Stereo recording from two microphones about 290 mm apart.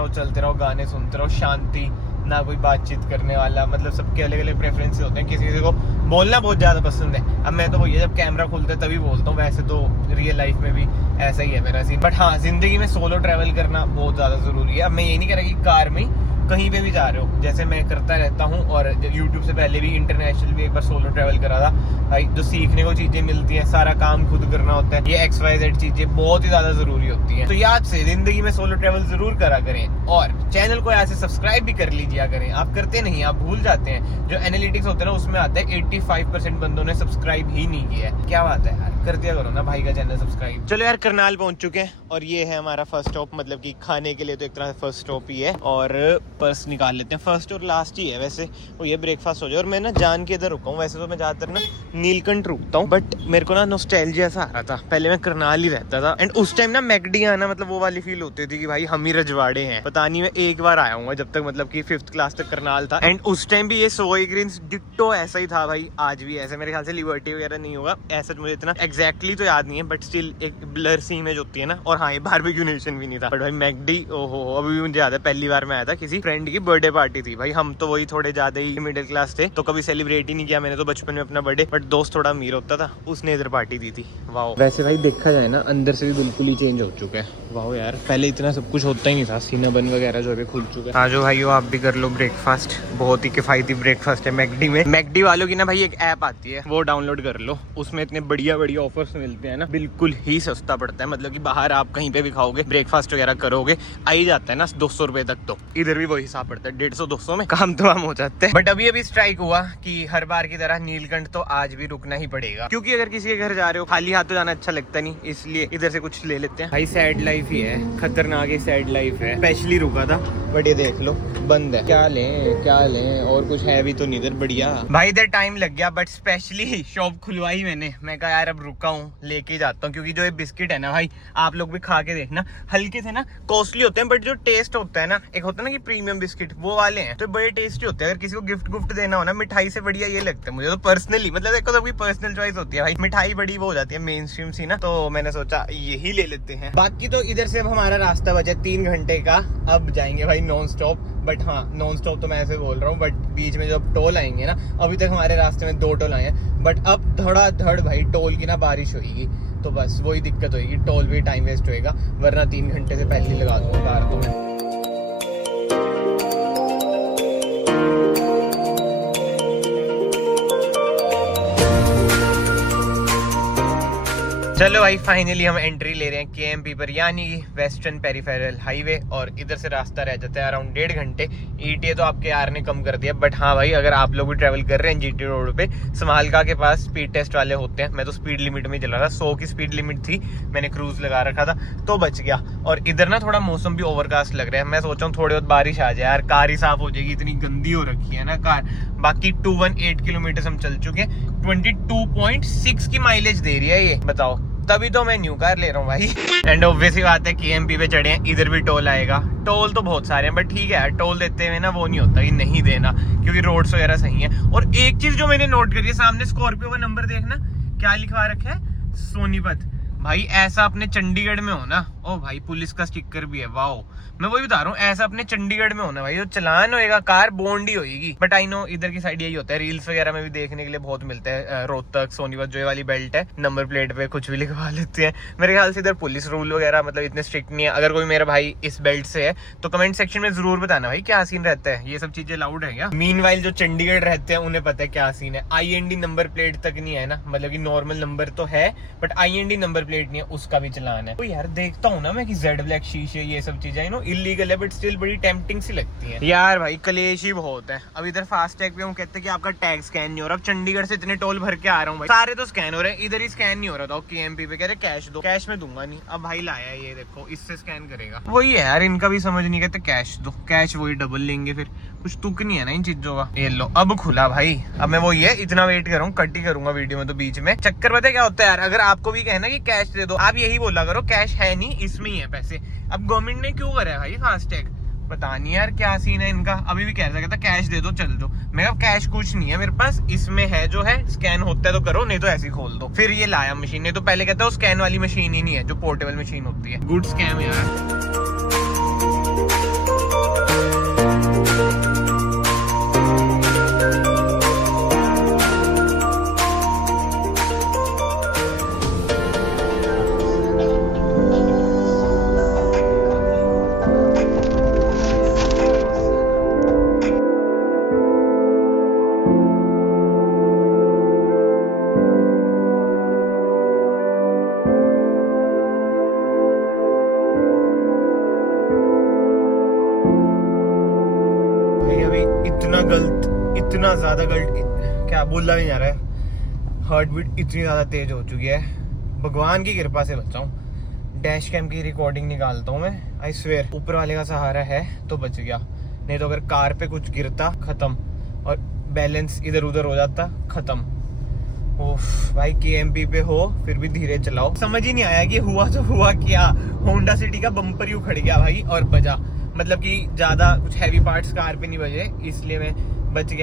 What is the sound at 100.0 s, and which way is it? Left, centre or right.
Speech, centre.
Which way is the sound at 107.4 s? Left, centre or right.
Centre.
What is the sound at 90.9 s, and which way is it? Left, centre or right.
Speech, centre.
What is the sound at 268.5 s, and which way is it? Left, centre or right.
Speech, centre.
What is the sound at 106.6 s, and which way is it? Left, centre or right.
Speech, centre.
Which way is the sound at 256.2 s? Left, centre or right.
Centre.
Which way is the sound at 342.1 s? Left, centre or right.
Centre.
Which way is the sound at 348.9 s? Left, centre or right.
Centre.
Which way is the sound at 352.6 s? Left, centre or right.
Centre.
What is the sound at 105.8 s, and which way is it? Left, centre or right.
Speech, centre.